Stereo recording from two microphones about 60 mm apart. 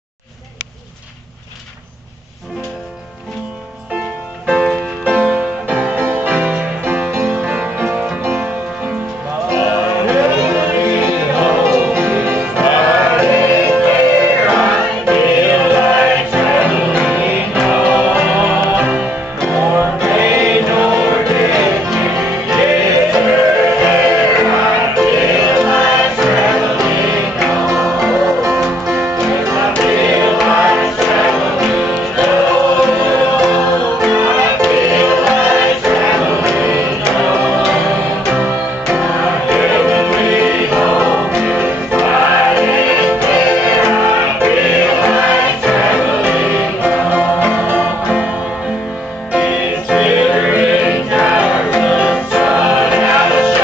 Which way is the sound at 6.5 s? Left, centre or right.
Centre.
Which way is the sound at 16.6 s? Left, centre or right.
Right.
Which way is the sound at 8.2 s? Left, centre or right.
Right.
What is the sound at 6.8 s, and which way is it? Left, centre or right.
Music, right.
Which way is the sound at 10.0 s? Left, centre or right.
Right.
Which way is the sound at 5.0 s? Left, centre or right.
Right.